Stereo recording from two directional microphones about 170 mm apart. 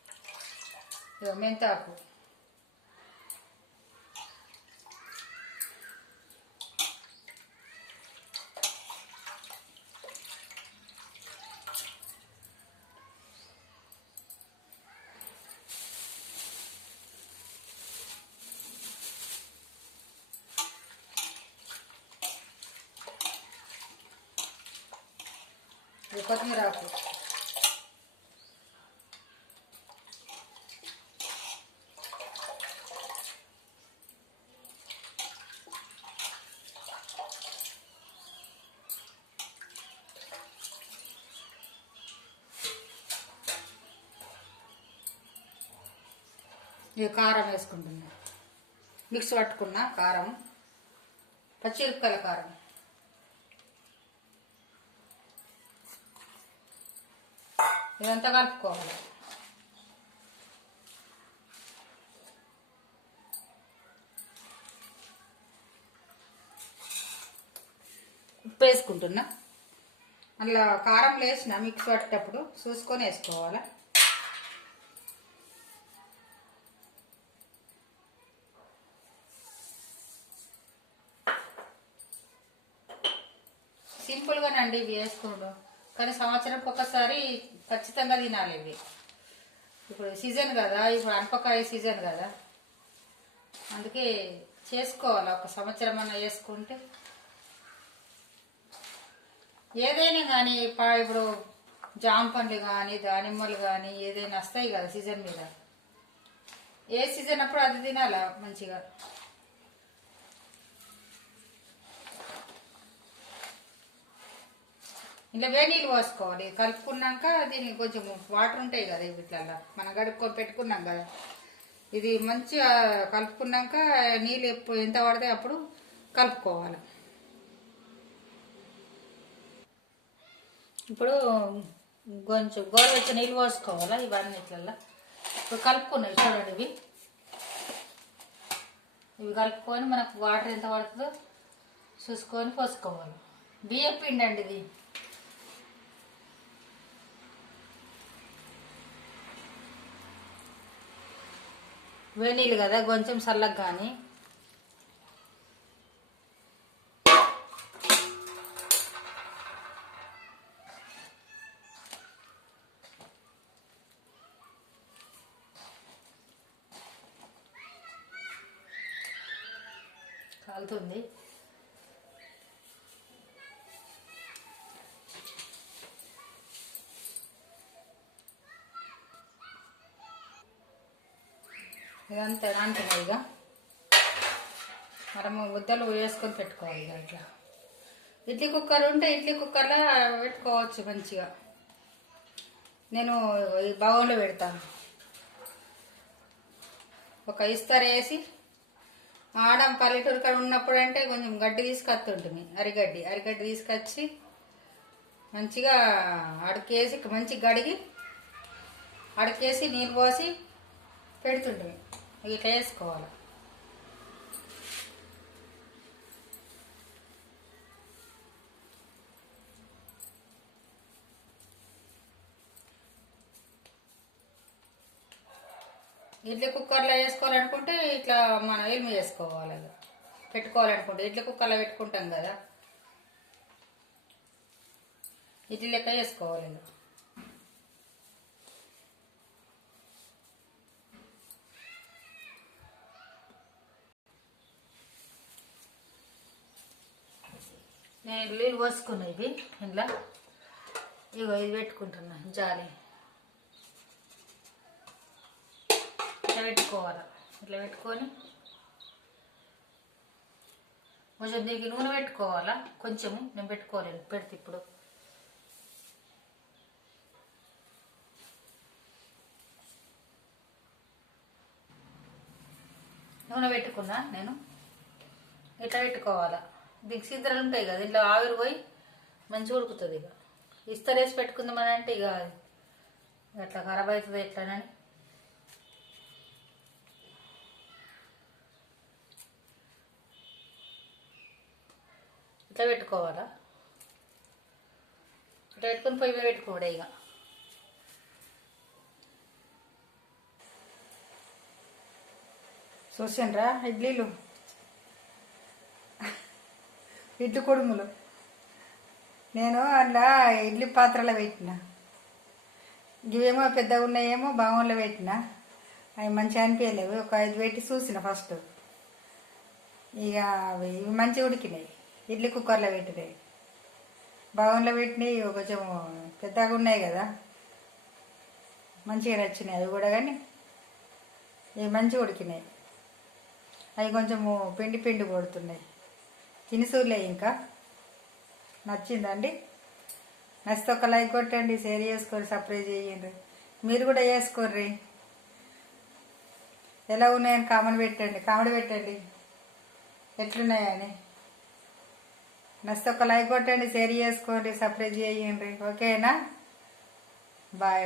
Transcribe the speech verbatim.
మెంతాకు, కొత్తిమీర ఆకు, ఇక కారం వేసుకుంటున్నా, మిక్స్ పట్టుకున్న కారం, పచ్చిమిరపకాయల కారం, ఇదంతా కలుపుకోవాలి. ఉప్పు వేసుకుంటున్నా, అలా కారం వేసిన మిక్స్ పట్టేటప్పుడు చూసుకొని వేసుకోవాలి. సింపుల్గానండి ఇవి వేసుకోవడం, కానీ సంవత్సరంకి ఒకసారి ఖచ్చితంగా తినాలి ఇవి. ఇప్పుడు సీజన్ కదా, ఇప్పుడు అనపకాయ సీజన్ కదా, అందుకే చేసుకోవాలి. ఒక సంవత్సరం అన్న చేసుకుంటే ఏదైనా కానీ, ఇప్పుడు జామ పండ్లు కానీ దానిమ్మలు కానీ ఏదైనా వస్తాయి కదా సీజన్ మీద, ఏ సీజన్ అప్పుడు అది తినాలా మంచిగా. ఇలా వేడి నీళ్ళు పోసుకోవాలి. కలుపుకున్నాక దీనికి కొంచెం వాటర్ ఉంటాయి కదా వీటిల్లో, మనం కడుక్కొని పెట్టుకున్నాం కదా, ఇది మంచిగా కలుపుకున్నాక నీళ్ళు ఎప్పుడు ఎంత పడితే అప్పుడు కలుపుకోవాలి. ఇప్పుడు కొంచెం గోరువెచ్చని నీళ్ళు పోసుకోవాలి ఇవన్నీ ఇట్లల్లో. ఇప్పుడు కలుపుకున్నాయి చూడండి, ఇవి ఇవి కలుపుకొని మనకు వాటర్ ఎంత పడుతుందో చూసుకొని పోసుకోవాలి. బియ్యం పిండి అండి ఇది. వేణీళ్ళు కదా, కొంచెం చల్లగా కానీ కాలుతుంది. ఇదంతా నానుతున్నాయి. ఇక మనము ముద్దలు వేసుకొని పెట్టుకోవాలి. ఇక ఇట్లా ఇడ్లీ కుక్కర్ ఉంటే ఇడ్లీ కుక్కర్లో పెట్టుకోవచ్చు మంచిగా. నేను ఈ బౌల్లో పెడతాను. ఒక ఇస్తర వేసి ఆడం పల్లెటూరు కాడ ఉన్నప్పుడు అంటే కొంచెం గడ్డి తీసుకొస్తుంటుంది, అరిగడ్డి అరిగడ్డి తీసుకొచ్చి మంచిగా అడకేసి మంచిగా గడిగి అడకేసి నీళ్ళు పోసి పెడుతుంటుంది. ఇట్లా వేసుకోవాలి. ఇడ్లీ కుక్కర్లో వేసుకోవాలనుకుంటే ఇట్లా మనం ఎల్మి వేసుకోవాలి. పెట్టుకోవాలనుకుంటే ఇడ్లీ కుక్కర్లో పెట్టుకుంటాం కదా, ఇడ్లీ లెక్క వేసుకోవాలి. నేను నీళ్ళు పోసుకున్నా. ఇది ఇంట్లో ఇగో ఇది పెట్టుకుంటున్నా. జాలి ఇట్లా పెట్టుకోవాలి. ఇట్లా పెట్టుకొని కొంచెం దీనికి నూనె పెట్టుకోవాలా. కొంచెము నేను పెట్టుకోలేను, పెడితే ఇప్పుడు నూనె పెట్టుకున్నా. నేను ఇట్లా పెట్టుకోవాలా. దీనికి సిద్ధలు ఉంటాయి కదా, ఇట్లా ఆవిరి పోయి మంచిగా ఉడుకుతుంది. ఇక ఇస్తరేసి పెట్టుకుందామని అంటే ఇక అట్లా ఖరాబ్ అవుతుంది ఎట్లానని ఇట్లా పెట్టుకోవాలా. ఇట్లా పెట్టుకుని పొయ్యి మీద పెట్టుకోవడే. ఇక చూసిండ్రా ఇడ్లీలు, ఇడ్లీ కుడుములు. నేను అలా ఇడ్లీ పాత్రలో పెట్టిన. ఇవేమో పెద్దగా ఉన్నాయేమో బాగుంలో పెట్టిన. అవి మంచిగా అనిపించలేవు. ఒక ఐదు పెట్టి చూసిన ఫస్ట్. ఇక అవి ఇవి మంచిగా ఉడికినాయి. ఇడ్లీ కుక్కర్లో పెట్టినాయి. బాగుంలో పెట్టినాయి. కొంచెం పెద్దగా ఉన్నాయి కదా, మంచిగా నచ్చినాయి అవి కూడా. కానీ ఇవి మంచిగా ఉడికినాయి. అవి కొంచెము పిండి పిండి కొడుతున్నాయి. తినిసూర్లే. ఇంకా నచ్చిందండి. నచ్చితే ఒక లైక్ కొట్టండి, షేర్ చేసుకొని సబ్స్క్రైబ్ చేయండి. మీరు కూడా చేసుకోర్రి. ఎలా ఉన్నాయని కామెంట్ పెట్టండి, కామెంట్ పెట్టండి ఎట్లున్నాయని. నచ్చితే ఒక లైక్ కొట్టండి, షేర్ చేసుకోండి, సబ్స్క్రైబ్ చేయండి. ఓకేనా? బాయ్.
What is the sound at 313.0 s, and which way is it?
A woman's voice, 10° right (ahead or behind).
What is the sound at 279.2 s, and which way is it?
A woman's voice, 25° right (ahead or behind).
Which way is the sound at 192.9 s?
45° left (ahead or behind).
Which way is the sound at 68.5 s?
30° left (ahead or behind).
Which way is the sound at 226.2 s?
45° left (ahead or behind).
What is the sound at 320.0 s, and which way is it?
A woman's voice, 10° right (ahead or behind).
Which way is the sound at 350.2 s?
15° right (ahead or behind).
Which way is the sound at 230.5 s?
45° left (ahead or behind).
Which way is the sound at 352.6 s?
10° right (ahead or behind).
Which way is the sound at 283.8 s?
15° right (ahead or behind).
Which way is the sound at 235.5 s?
40° left (ahead or behind).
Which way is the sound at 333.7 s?
10° right (ahead or behind).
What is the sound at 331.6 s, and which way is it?
A woman's voice, 10° right (ahead or behind).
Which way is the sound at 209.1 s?
45° left (ahead or behind).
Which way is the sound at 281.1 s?
20° right (ahead or behind).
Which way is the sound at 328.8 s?
10° right (ahead or behind).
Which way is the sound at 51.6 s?
40° left (ahead or behind).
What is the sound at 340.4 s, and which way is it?
Speech, 10° right (ahead or behind).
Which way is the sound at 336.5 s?
10° right (ahead or behind).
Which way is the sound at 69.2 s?
55° left (ahead or behind).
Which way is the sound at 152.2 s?
25° left (ahead or behind).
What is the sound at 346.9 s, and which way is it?
Speech, 10° right (ahead or behind).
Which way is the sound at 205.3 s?
45° left (ahead or behind).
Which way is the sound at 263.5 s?
15° right (ahead or behind).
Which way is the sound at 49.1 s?
55° left (ahead or behind).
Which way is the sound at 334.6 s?
5° right (ahead or behind).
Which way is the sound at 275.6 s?
15° right (ahead or behind).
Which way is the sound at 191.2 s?
45° left (ahead or behind).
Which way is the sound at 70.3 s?
60° left (ahead or behind).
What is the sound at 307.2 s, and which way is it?
Speech, 10° right (ahead or behind).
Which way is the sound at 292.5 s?
25° right (ahead or behind).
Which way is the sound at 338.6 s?
10° right (ahead or behind).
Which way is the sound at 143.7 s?
25° left (ahead or behind).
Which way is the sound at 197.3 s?
45° left (ahead or behind).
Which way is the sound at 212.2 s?
40° left (ahead or behind).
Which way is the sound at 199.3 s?
45° left (ahead or behind).